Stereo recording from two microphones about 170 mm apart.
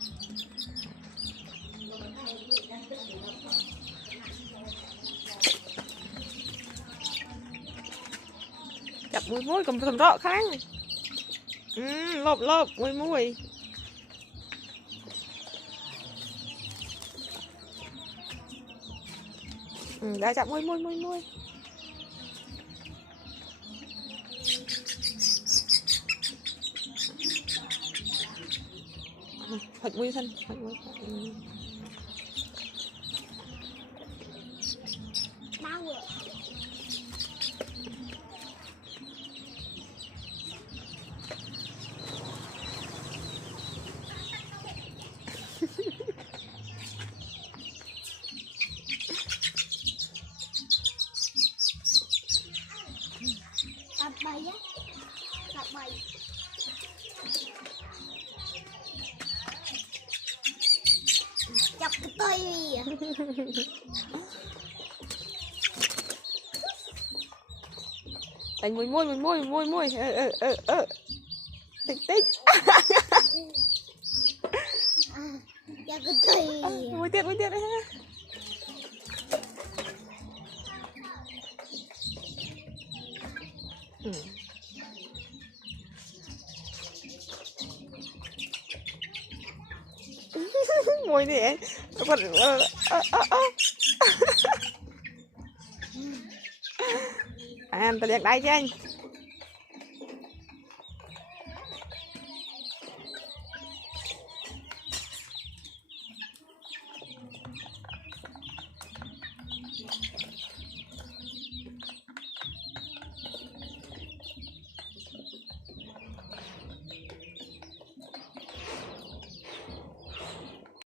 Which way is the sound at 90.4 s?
30° right (ahead or behind).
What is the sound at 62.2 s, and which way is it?
Speech, 25° right (ahead or behind).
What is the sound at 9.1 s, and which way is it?
Speech, 5° right (ahead or behind).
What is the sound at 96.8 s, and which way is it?
Cough, 25° right (ahead or behind).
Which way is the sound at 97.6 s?
15° right (ahead or behind).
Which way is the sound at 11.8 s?
15° right (ahead or behind).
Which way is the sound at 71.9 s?
20° right (ahead or behind).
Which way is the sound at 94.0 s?
20° right (ahead or behind).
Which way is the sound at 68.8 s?
20° right (ahead or behind).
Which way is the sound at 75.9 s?
30° right (ahead or behind).